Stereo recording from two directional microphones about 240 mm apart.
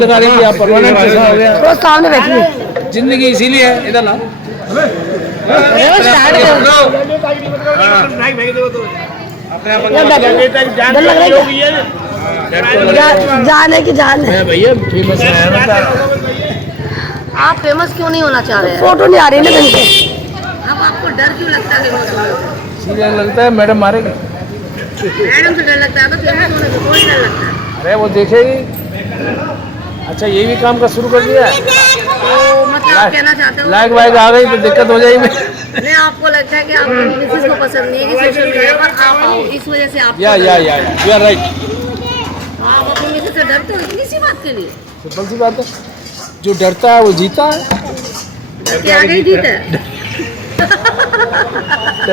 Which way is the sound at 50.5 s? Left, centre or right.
Right.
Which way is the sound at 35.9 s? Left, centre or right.
Right.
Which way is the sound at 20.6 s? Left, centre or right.
Right.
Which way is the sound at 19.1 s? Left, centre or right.
Centre.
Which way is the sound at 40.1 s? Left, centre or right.
Centre.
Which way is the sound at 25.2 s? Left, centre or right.
Right.